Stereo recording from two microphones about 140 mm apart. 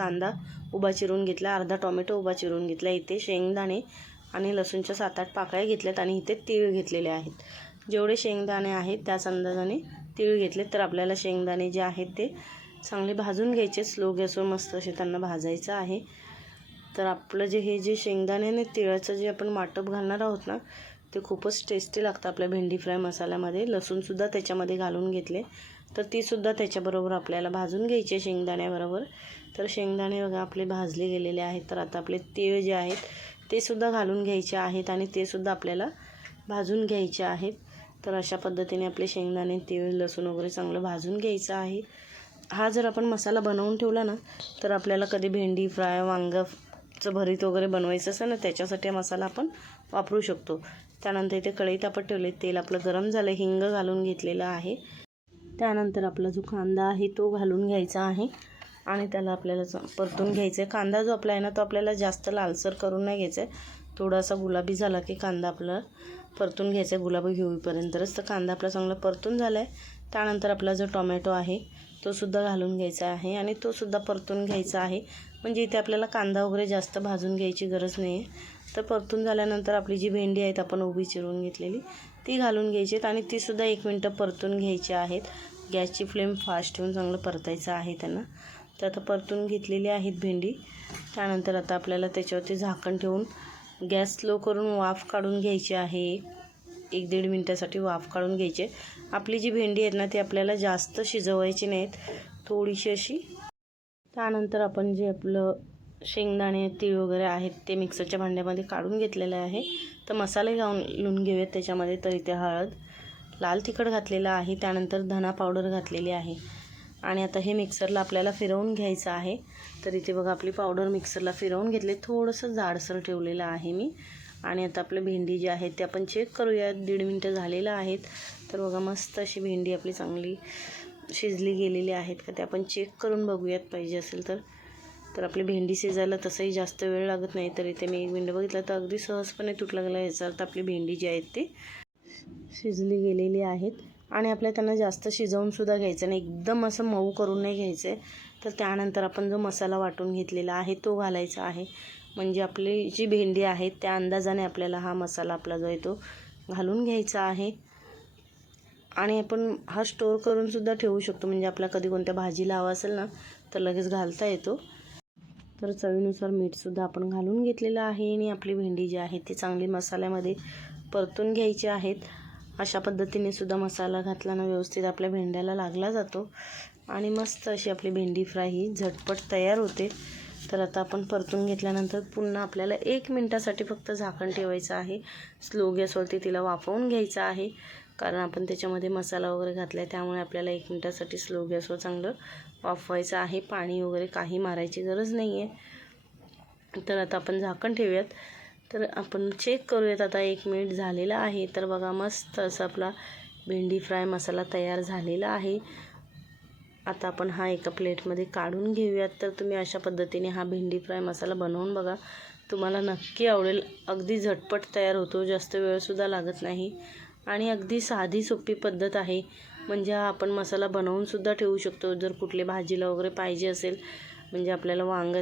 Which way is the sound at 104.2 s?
5° right (ahead or behind).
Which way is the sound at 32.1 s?
45° left (ahead or behind).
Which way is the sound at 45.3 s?
10° right (ahead or behind).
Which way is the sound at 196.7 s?
5° right (ahead or behind).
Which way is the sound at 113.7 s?
15° right (ahead or behind).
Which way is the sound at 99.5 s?
5° right (ahead or behind).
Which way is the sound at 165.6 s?
15° right (ahead or behind).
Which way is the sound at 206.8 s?
10° right (ahead or behind).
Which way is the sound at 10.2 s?
15° right (ahead or behind).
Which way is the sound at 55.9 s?
10° right (ahead or behind).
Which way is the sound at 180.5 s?
10° right (ahead or behind).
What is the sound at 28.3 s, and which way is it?
Speech, 10° right (ahead or behind).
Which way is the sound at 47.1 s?
10° right (ahead or behind).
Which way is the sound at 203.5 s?
10° right (ahead or behind).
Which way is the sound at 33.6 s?
20° right (ahead or behind).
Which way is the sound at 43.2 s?
25° right (ahead or behind).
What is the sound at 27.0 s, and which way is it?
Speech, 10° right (ahead or behind).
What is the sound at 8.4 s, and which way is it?
Speech, 15° right (ahead or behind).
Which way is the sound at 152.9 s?
20° right (ahead or behind).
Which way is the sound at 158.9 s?
10° right (ahead or behind).